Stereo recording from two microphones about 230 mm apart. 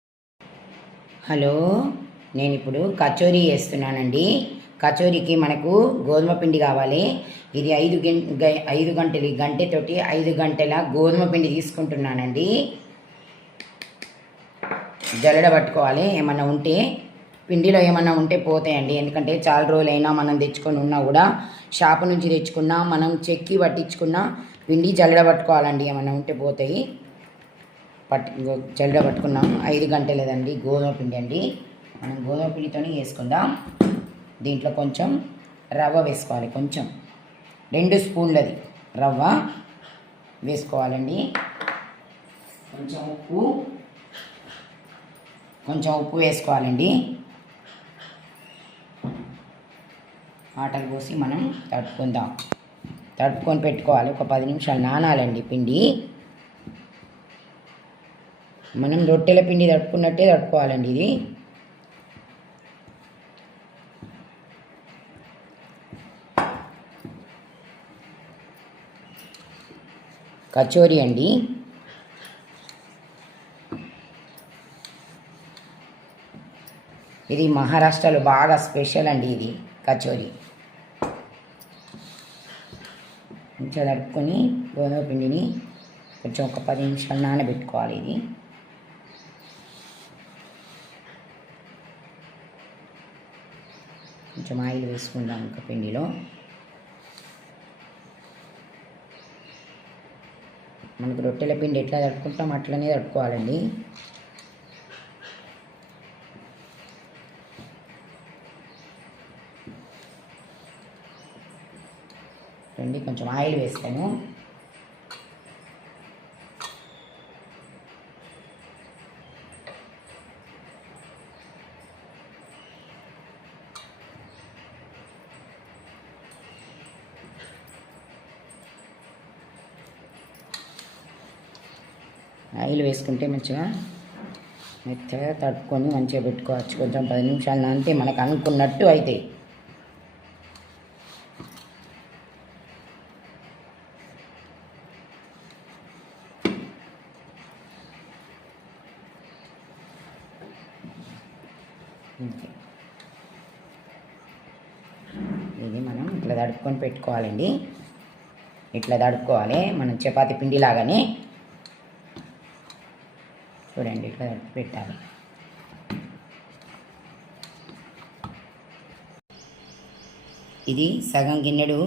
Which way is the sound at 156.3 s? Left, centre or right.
Centre.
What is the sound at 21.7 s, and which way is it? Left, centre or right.
A woman's voice, centre.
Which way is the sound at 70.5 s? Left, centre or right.
Centre.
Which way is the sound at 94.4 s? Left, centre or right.
Centre.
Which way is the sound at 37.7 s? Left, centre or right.
Centre.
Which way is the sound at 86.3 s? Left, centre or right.
Centre.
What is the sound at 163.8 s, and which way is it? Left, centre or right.
Speech, centre.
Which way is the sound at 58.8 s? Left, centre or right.
Right.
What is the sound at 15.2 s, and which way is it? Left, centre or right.
A woman's voice, centre.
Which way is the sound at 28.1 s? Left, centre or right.
Centre.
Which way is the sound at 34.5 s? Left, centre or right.
Centre.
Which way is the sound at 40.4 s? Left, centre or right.
Centre.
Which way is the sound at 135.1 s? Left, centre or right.
Centre.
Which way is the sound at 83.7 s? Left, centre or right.
Centre.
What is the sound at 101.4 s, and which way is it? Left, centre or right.
Speech, right.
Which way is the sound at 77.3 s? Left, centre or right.
Centre.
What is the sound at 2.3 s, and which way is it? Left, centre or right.
Speech, centre.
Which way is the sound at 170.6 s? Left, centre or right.
Centre.